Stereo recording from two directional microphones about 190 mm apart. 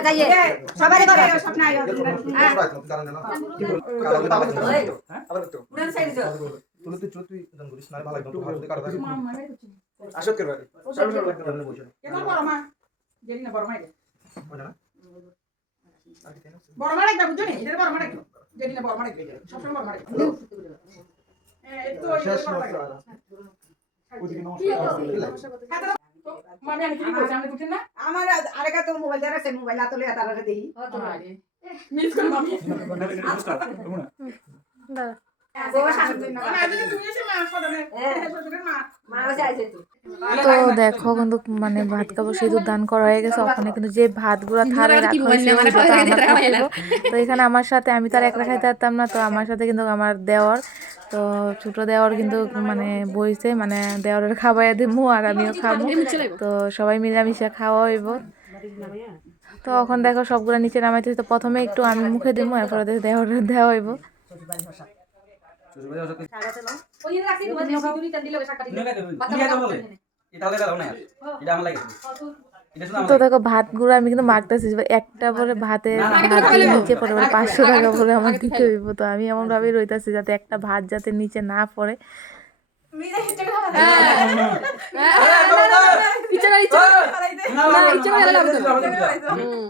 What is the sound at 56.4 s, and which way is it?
Speech, 10° right (ahead or behind).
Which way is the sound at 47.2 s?
10° right (ahead or behind).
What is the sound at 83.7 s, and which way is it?
A woman's voice, 20° right (ahead or behind).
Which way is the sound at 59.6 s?
10° right (ahead or behind).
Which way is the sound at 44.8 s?
45° right (ahead or behind).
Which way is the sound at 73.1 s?
20° right (ahead or behind).